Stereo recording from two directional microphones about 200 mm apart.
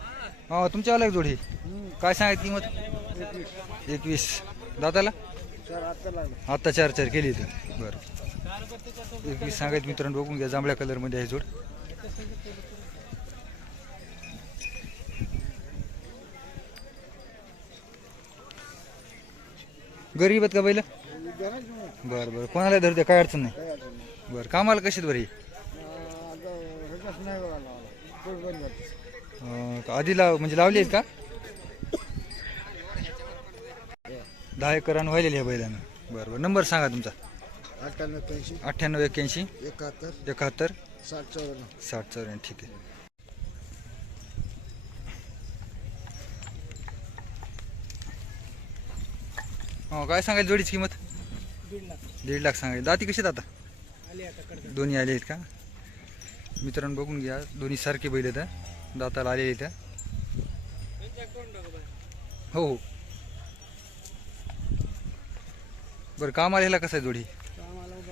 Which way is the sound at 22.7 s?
10° left (ahead or behind).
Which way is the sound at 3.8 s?
15° right (ahead or behind).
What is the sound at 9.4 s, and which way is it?
Speech, 10° right (ahead or behind).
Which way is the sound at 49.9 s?
Centre (ahead or behind).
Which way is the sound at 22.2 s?
Centre (ahead or behind).